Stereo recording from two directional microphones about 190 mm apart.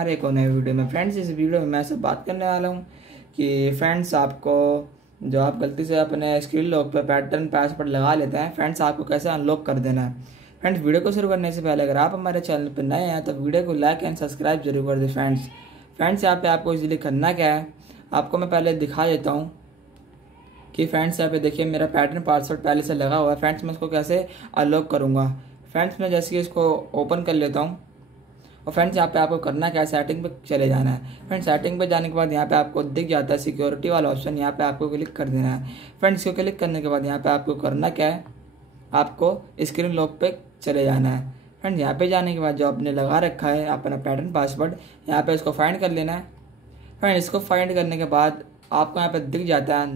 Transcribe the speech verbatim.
एक और नए वीडियो में फ्रेंड्स, इस वीडियो में मैं सब बात करने वाला हूँ कि फ्रेंड्स आपको जो आप गलती से अपने स्क्रीन लॉक पर पैटर्न पासवर्ड लगा लेते हैं, फ्रेंड्स आपको कैसे अनलॉक कर देना है। फ्रेंड्स वीडियो को शुरू करने से पहले अगर आप हमारे चैनल पर नए हैं तो वीडियो को लाइक एंड सब्सक्राइब जरूर कर दें। फ्रेंड्स फ्रेंड्स यहाँ पे आपको इजीली करना क्या है, आपको मैं पहले दिखा देता हूँ कि फ्रेंड्स यहाँ पे देखिए मेरा पैटर्न पासवर्ड पहले से लगा हुआ है। फ्रेंड्स मैं इसको कैसे अनलॉक करूँगा। फ्रेंड्स मैं जैसे कि इसको ओपन कर लेता हूँ और फ्रेंड्स यहाँ पे आपको करना क्या है, सेटिंग पे चले जाना है। फ्रेंड्स सेटिंग पे जाने के बाद यहाँ पे आपको दिख जाता है सिक्योरिटी वाला ऑप्शन, यहाँ पे आपको क्लिक कर देना है। फ्रेंड्स इसको क्लिक करने के बाद यहाँ पे आपको करना क्या है, आपको स्क्रीन लॉक पे चले जाना है। फ्रेंड्स यहाँ पे जाने के बाद जो आपने लगा रखा है अपना पैटर्न पासवर्ड, यहाँ पे इसको फाइंड कर लेना है। फ्रेंड्स इसको फाइंड करने के बाद आपको यहाँ पे दिख जाता है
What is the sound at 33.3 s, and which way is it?
Speech, 30° right (ahead or behind).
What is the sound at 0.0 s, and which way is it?
Speech, 35° right (ahead or behind).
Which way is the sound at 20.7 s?
30° right (ahead or behind).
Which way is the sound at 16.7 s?
30° right (ahead or behind).